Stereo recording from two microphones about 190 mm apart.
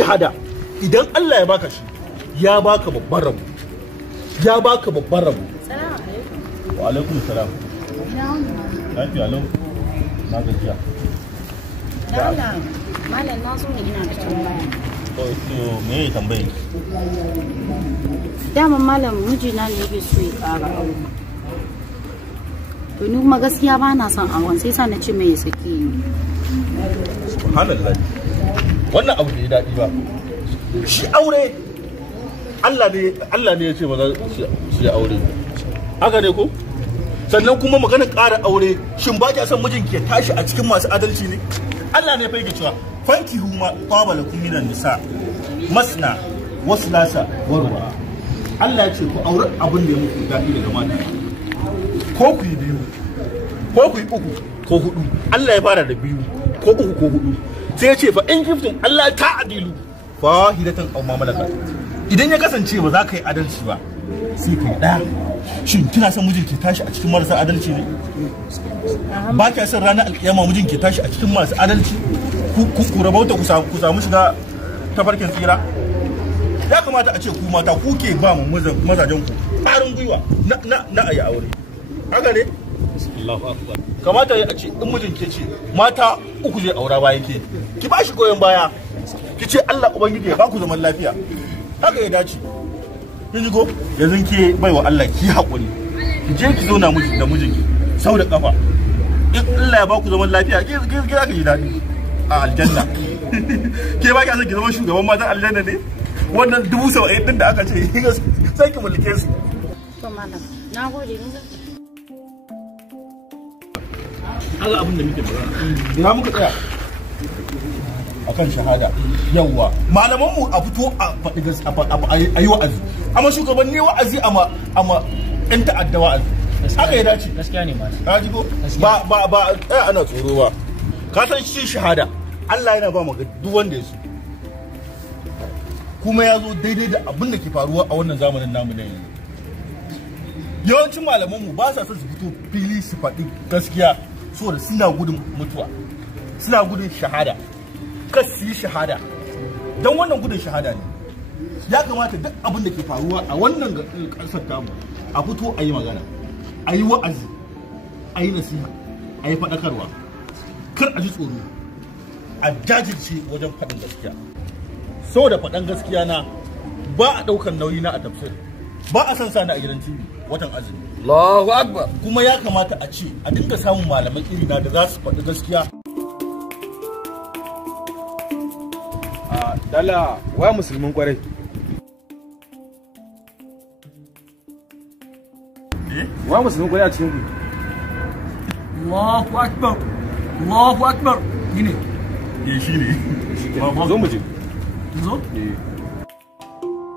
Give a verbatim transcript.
shahada idan Allah ya baka shi ya baka babban rabu ya baka babban rabu. Assalamu alaikum. Wa alaikum salam. Lafiya lau na gajiya. Allah malam na zo ne ina da tambaya. To me ya tambaye? Dama malam mijina ne yake so ya ƙara aure. To ni kuma gaskiya ba na son auren sai sa na ce mai saki ni. Subhanallah. Wannan abu bai daɗi ba. Shi aure Allah ne Allah ne ya ce ba za su yi aure. Haka ne ko? Sannan kuma maganar ƙara aure shin ba ki san mijinki ya tashi a cikin masu adalci ne? Allah ne fa yake cewa fankihu ma qabalakum minan nisa masna waslasa warwa. Allah ya ce ku aure abin da ya muku daɗi daga mata. Ko ku yi biyu ko ku yi uku ko hudu. Allah ya fara da biyu ko uku ko hudu. Sai ya ce fa in kiftum Allah ta'dilu fa hidatan aw ma malaka. Idan ya kasance ba za ka yi adalci ba sai kai daya. Shin kina son mijin ke tashi a cikin marasa adalci ne? Ba kya son ranar alƙiyama mijin ke tashi a cikin masu adalci? Ku ku rabauta ku samu ku samu shiga tafarkin tsira? Ya kamata a ce ku mata ku ke ba mu mazajen ku ƙarin gwiwa na na na ayi aure. Haka ne? Allahu akbar. Kamata ya a ce in mijin ke ce mata uku zai aura bayan ke. Ki ba shi goyon baya. Ki ce Allah ubangiji ya ba ku zaman lafiya. Haka ya dace. Kin go yanzu ke baiwa Allah ki hakuri ki je ki zauna miji da mijinki sau da kafa in Allah ya baku zaman lafiya ki ki ki zaka ji dadi a aljanna ke ba ki san ki zama shugaban matan aljanna ne wannan dubu saba'in din da aka ce sai ki mulke su to malam nagode ni Allah abin da muke magana ina muka tsaya akan shahada yawa malaman mu a fito a faɗi a yi wa'azi amma shugabanni wa'azi amma amma ɗan ta'adda wa'azi haka ya dace gaskiya ne malam ka ji ko ba ba ba tsaya ana tsoro ba ka san shi shahada Allah yana ba mu ga duk wanda ya so kuma ya zo daidai da abin da ke faruwa a wannan zamanin namu ne yawancin malaman mu ba sa son su fito fili su faɗi gaskiya saboda suna gudun mutuwa suna gudun shahada kas su yi shahada don wannan gudun shahada ne ya kamata duk abin da ke faruwa a wannan ƙasar tamu a fito a yi magana a yi wa'azi a yi nasiha a yi faɗakarwa kar a ji tsoro a jajirce wajen faɗin gaskiya saboda faɗan gaskiya na ba a ɗaukar nauyi na a tafsir ba a san sani a gidan T V watan azumi Allahu akbar kuma ya kamata a ce a dinga samun malamai irina da za su faɗi gaskiya. Dala waya musulmin kwarai. Eh? Waya musulmin kwarai a cikin ku. Allahu akbar. Allahu akbar. Gine. Eh shi ne. Zo mu je. Zo? Eh.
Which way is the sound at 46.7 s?
20° left (ahead or behind).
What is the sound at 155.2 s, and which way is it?
A man's voice, 25° left (ahead or behind).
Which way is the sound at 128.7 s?
25° left (ahead or behind).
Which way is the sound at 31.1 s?
15° left (ahead or behind).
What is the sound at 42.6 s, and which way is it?
A man's voice, 15° left (ahead or behind).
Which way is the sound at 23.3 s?
10° left (ahead or behind).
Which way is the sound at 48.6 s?
20° left (ahead or behind).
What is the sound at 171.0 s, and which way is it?
A man's voice, 5° left (ahead or behind).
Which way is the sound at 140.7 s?
40° left (ahead or behind).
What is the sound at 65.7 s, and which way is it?
A man's voice, 35° right (ahead or behind).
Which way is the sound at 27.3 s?
15° right (ahead or behind).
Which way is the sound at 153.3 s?
20° left (ahead or behind).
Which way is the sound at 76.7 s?
40° left (ahead or behind).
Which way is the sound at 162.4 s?
45° left (ahead or behind).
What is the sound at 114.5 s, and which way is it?
Speech, 5° left (ahead or behind).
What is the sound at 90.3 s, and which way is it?
A man's voice, 15° right (ahead or behind).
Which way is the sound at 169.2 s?
15° left (ahead or behind).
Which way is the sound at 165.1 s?
Centre (ahead or behind).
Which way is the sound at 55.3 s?
5° left (ahead or behind).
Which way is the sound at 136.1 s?
20° left (ahead or behind).